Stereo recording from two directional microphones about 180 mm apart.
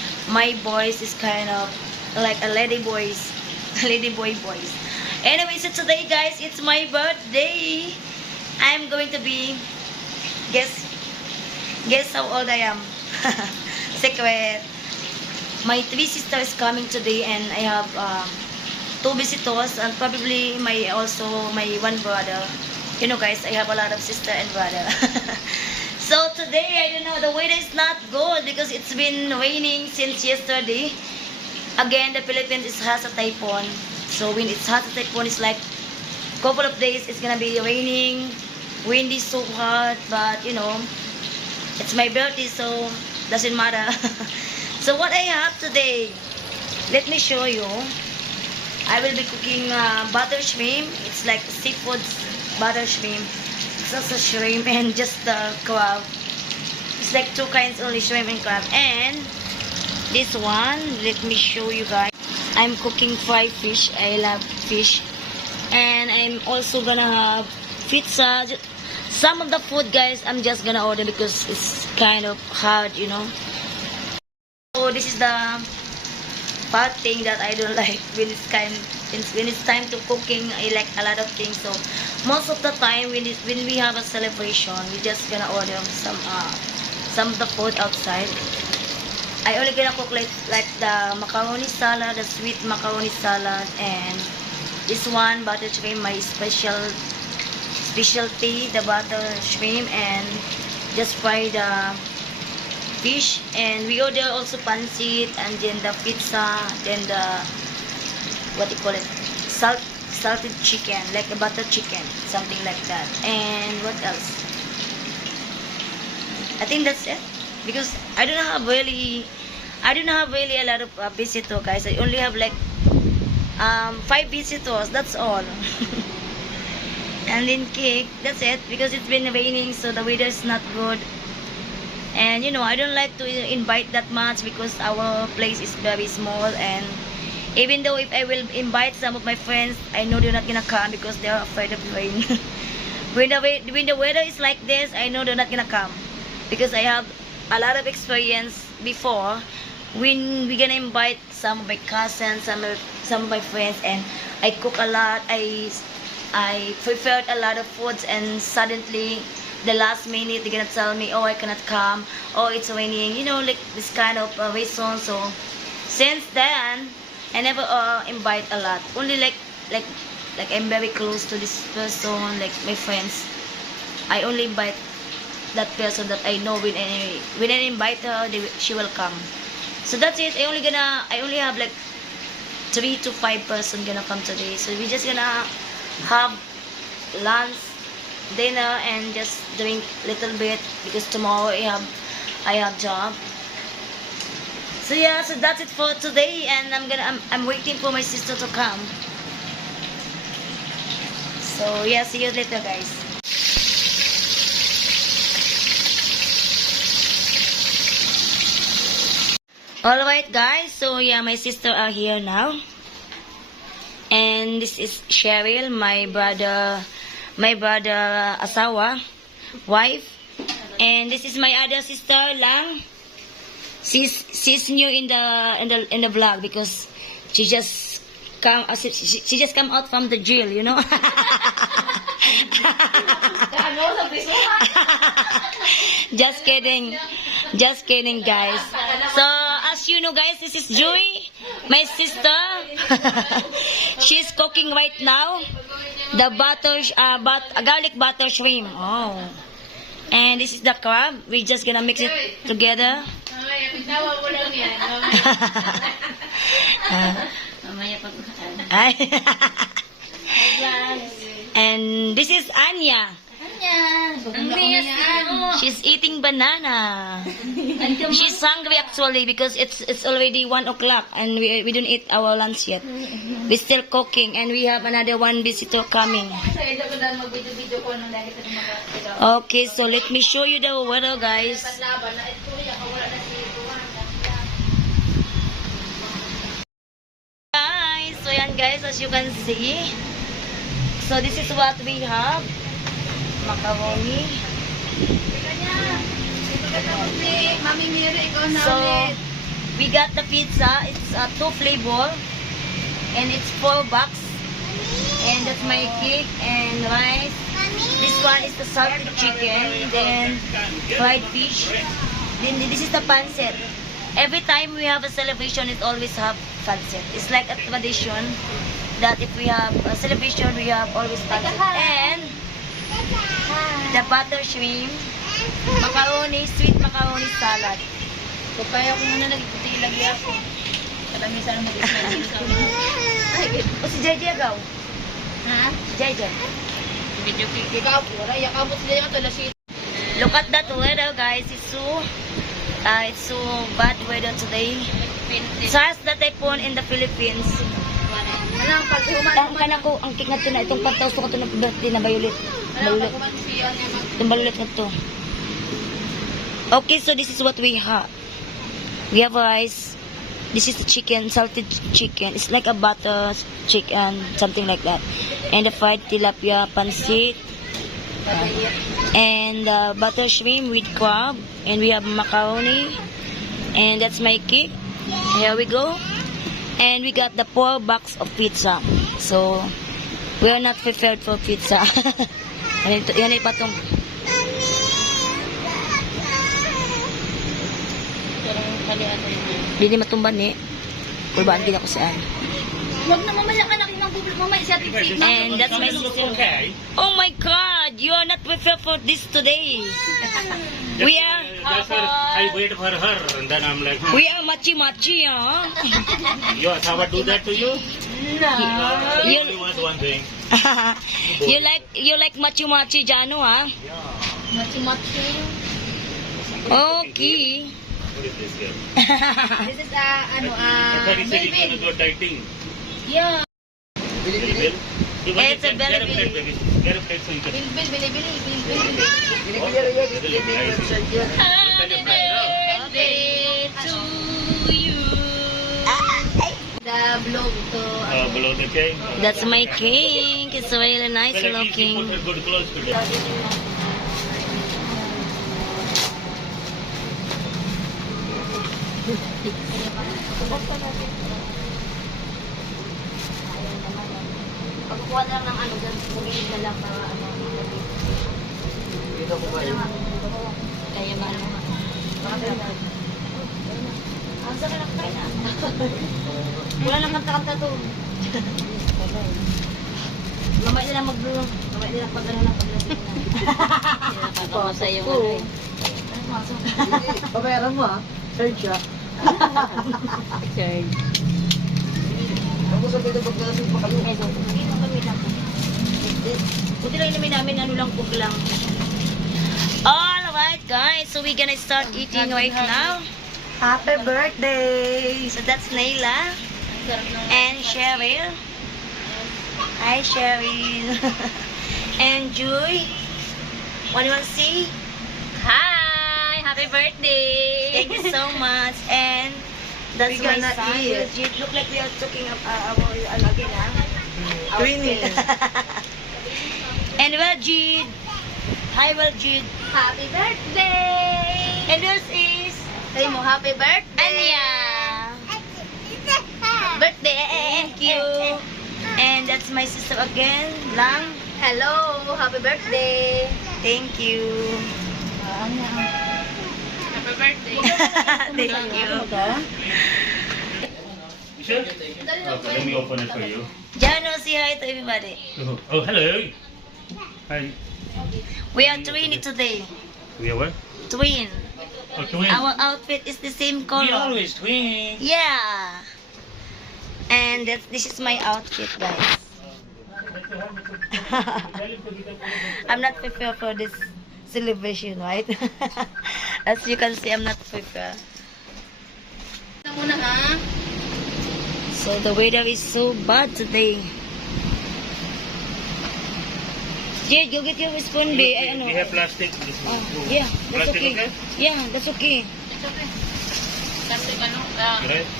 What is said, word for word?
my voice is kind of like a lady voice, lady boy voice. Anyway, so today guys, it's my birthday. I'm going to be, guess, guess how old I am. Secret. My three sisters coming today, and I have um, two visitors, and probably my also my one brother. You know guys, I have a lot of sister and brother. So today, I don't know, the weather is not good because it's been raining since yesterday. Again, the Philippines is has a typhoon. So when it's has a typhoon, it's like a couple of days it's gonna be raining, windy, so hot. But you know, it's my birthday, so doesn't matter. So what I have today, let me show you. I will be cooking uh, butter shrimp. It's like seafood butter shrimp. It's a shrimp and just the uh, crab. It's like two kinds only, shrimp and crab. And this one, let me show you guys. I'm cooking fried fish. I love fish. And I'm also gonna have pizza. Some of the food guys I'm just gonna order because it's kind of hard, you know. So this is the part thing that I don't like when it's time when it's time to cooking. I like a lot of things. So most of the time when it, when we have a celebration, we just gonna order some uh some of the food outside. I only gonna cook like like the macaroni salad, the sweet macaroni salad, and this one butter shrimp, my special specialty, the butter shrimp, and just fry the fish. And we order also pancit, and then the pizza, then the what do you call it, salt salted chicken, like a butter chicken, something like that. And what else? I think that's it, because I don't have really I don't have really a lot of uh, visitors guys. I only have like um five visitors, that's all. And then cake, that's it, because it's been raining, so the weather is not good. And you know, I don't like to invite that much because our place is very small, and even though if I will invite some of my friends, I know they're not gonna come because they're afraid of rain. when the when the weather is like this, I know they're not gonna come because I have a lot of experience before when we gonna invite some of my cousins, some of some of my friends, and I cook a lot. I I prepared a lot of foods and suddenly the last minute they're gonna tell me, oh, I cannot come, oh, it's raining, you know, like this kind of uh, reason. So since then I never uh, invite a lot, only like like like I'm very close to this person, like my friends. I only invite that person that I know. When I when I invite her, they, she will come. So that's it. I only gonna I only have like three to five person gonna come today. So we just gonna have lunch, dinner, and just drink little bit because tomorrow I have I have job. So yeah, so that's it for today, and I'm gonna I'm, I'm waiting for my sister to come. So yeah, see you later, guys. Alright guys, so yeah, my sister are here now. And this is Cheryl, my brother, my brother asawa, wife. And this is my other sister Lang. She's she's new in the in the in the vlog because she just come she, she just come out from the jail, you know. Just kidding, just kidding, guys. So as you know, guys, this is Joy, my sister. She's cooking right now the butter, uh, but a garlic butter shrimp. Oh, and this is the crab. We're just gonna mix it together. uh, and this is Anya. She's eating banana. She's hungry actually because it's it's already one o'clock and we we don't eat our lunch yet. We're still cooking and we have another one visitor coming. Okay, so let me show you the weather, guys. Guys, so yan guys, as you can see. So this is what we have. Macaroni. So we got the pizza. It's a uh, two flavor and it's four bucks. And that's my cake and rice. This one is the salted chicken, then fried fish. Then this is the pancit. Every time we have a celebration, it always have pancit. It's like a tradition that if we have a celebration, we have always pancit. And the butter shrimp, macaroni, sweet macaroni salad. So kaya kung muna nagputi lagi ako. Kadami sana mag-smile sa mga. O si J J agaw? Ha? J J. Video kiki. Look at that weather, guys. It's so, uh, it's so bad weather today. SARS na typhoon in the Philippines. Ang kana ko, ang kik nga ito na itong pataw. So ito na birthday na bayulit. Bayulit. Itong bayulit nga ito. Okay, so this is what we have. We have rice. This is the chicken, salted chicken. It's like a butter chicken, something like that. And the fried tilapia pancit. Uh, and uh, butter shrimp with crab. And we have macaroni. And that's my cake. Here we go. And we got the four box of pizza. So, we are not prepared for pizza. Yan ay patong. Hindi matumban eh. Kulbaan din ako saan. Huwag na mamaya ka nakin ng bubul mamaya siya. And that's my sister. Oh my God! You are not prepared for this today. We are... I wait for her and then I'm like... We are machi-machi, huh? Your Sava do that to you? No. You only want one thing. You like you like machi-machi, Janu, huh? Yeah. Machi-machi. Okay. What is this here? This is a, ano, a... I thought you said you're going to go dieting. Yeah. Bilibili? It's a bilibili. Get a plate so you can... Bilibili, bilibili, bilibili. Happy birthday to you. The blow to... Uh, below the cake? That's my cake. It's really nice looking. Good clothes today. Pagkukuha lang ng ano dyan, pumilig na lang para ano. Dito ko ba yun? Kaya ba ano? Baka talaga. Ang sa kalakay na. Wala lang kanta-kanta to. Mamay nila mag-blow. Mamay nila pag-ano na pag-blow. Napapamasa yung ano eh. Pabayaran mo ha? Charge siya. Charge. Ako sabi na pagkalasing pa kami. Hindi na kami lang. Buti lang namin namin ano lang cook lang. Alright guys, so we're gonna start eating right now. Happy birthday! So that's Naila and Cheryl. Hi Cheryl. And Joy. What do you want to see? Hi! Happy birthday! Thank you so much. And that's my son. It look like we are talking about our uh, again, huh? Twinning. And Weljid. Hi Weljid. Happy birthday! And this is say mo happy birthday. Anya. Birthday. Thank you. And that's my sister again, Lang. Hello, happy birthday. Thank you. Happy birthday. Thank you. Sure? Okay, let me open it for you. Jano, say hi to everybody. Oh, oh hello. Hi. We are twin today. We are what? Twin. Oh, twin. Our outfit is the same color. We always twin. Yeah. And that's, this is my outfit, guys. I'm not prepared for this celebration, right? As you can see, I'm not prepared. So the weather is so bad today. Jade, go get your spoon, babe. I know. We have plastic. Oh, yeah, that's plastic okay. okay. Yeah, that's okay. It's okay. Plastic, ano? Uh,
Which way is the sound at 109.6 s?
10° left (ahead or behind).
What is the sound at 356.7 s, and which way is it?
Speech, 30° left (ahead or behind).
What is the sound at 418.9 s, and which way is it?
Speech, 70° left (ahead or behind).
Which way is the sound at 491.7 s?
Centre (ahead or behind).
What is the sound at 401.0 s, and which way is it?
A man's voice, 40° left (ahead or behind).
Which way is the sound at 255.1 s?
35° left (ahead or behind).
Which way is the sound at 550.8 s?
Centre (ahead or behind).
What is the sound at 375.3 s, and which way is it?
A man's voice, 25° left (ahead or behind).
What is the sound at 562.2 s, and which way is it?
Speech, 5° left (ahead or behind).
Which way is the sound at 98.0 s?
10° left (ahead or behind).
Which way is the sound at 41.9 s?
Centre (ahead or behind).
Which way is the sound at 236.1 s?
45° left (ahead or behind).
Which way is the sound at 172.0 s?
Centre (ahead or behind).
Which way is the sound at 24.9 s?
Centre (ahead or behind).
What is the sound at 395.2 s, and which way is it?
A man's voice, 30° left (ahead or behind).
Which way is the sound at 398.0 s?
30° left (ahead or behind).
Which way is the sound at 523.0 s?
20° left (ahead or behind).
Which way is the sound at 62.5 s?
20° left (ahead or behind).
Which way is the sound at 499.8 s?
10° right (ahead or behind).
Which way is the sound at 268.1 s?
30° left (ahead or behind).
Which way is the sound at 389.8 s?
60° left (ahead or behind).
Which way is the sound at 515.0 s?
10° right (ahead or behind).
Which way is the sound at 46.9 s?
10° left (ahead or behind).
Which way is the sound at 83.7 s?
Centre (ahead or behind).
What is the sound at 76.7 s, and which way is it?
Frying, 5° left (ahead or behind).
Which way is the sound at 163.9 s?
10° left (ahead or behind).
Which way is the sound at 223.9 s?
60° left (ahead or behind).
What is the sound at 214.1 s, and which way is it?
Speech, 30° left (ahead or behind).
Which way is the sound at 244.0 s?
45° left (ahead or behind).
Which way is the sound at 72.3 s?
20° left (ahead or behind).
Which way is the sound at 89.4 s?
10° left (ahead or behind).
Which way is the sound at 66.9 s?
35° left (ahead or behind).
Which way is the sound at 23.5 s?
5° right (ahead or behind).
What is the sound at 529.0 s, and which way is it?
A woman's voice, 10° right (ahead or behind).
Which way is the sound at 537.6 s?
10° left (ahead or behind).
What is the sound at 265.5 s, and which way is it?
A woman's voice, 25° left (ahead or behind).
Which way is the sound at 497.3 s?
5° right (ahead or behind).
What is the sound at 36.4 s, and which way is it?
A woman's voice, 5° left (ahead or behind).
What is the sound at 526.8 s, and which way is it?
Child singing, 30° left (ahead or behind).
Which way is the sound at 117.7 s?
5° left (ahead or behind).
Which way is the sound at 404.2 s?
50° left (ahead or behind).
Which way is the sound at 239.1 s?
20° left (ahead or behind).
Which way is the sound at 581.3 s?
50° left (ahead or behind).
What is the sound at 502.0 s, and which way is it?
Female singing, 5° right (ahead or behind).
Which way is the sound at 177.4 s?
Centre (ahead or behind).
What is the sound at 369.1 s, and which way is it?
Speech, 40° left (ahead or behind).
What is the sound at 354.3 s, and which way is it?
Speech, 40° left (ahead or behind).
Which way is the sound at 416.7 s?
55° left (ahead or behind).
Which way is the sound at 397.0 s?
30° left (ahead or behind).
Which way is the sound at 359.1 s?
45° left (ahead or behind).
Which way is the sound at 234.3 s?
40° left (ahead or behind).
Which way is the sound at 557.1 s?
5° left (ahead or behind).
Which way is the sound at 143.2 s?
10° left (ahead or behind).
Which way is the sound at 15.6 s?
Centre (ahead or behind).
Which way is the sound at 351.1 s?
45° left (ahead or behind).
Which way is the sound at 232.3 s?
45° left (ahead or behind).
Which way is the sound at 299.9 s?
10° right (ahead or behind).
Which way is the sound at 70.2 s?
25° left (ahead or behind).